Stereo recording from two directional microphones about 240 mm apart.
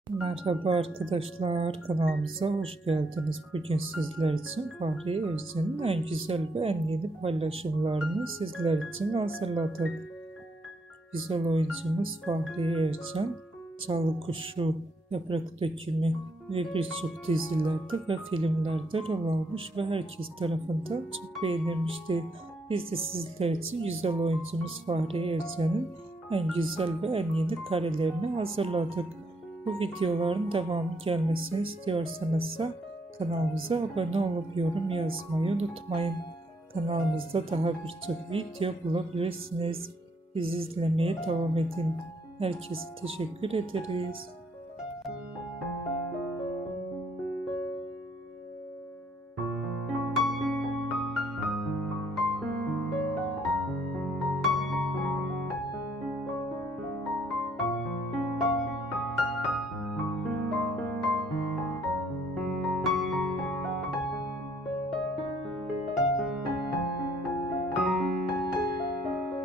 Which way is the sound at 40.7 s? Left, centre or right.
Right.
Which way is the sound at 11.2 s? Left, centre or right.
Right.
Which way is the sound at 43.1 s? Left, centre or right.
Right.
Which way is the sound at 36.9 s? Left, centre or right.
Right.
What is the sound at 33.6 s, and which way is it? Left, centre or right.
Speech, right.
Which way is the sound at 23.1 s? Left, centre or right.
Right.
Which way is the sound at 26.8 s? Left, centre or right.
Right.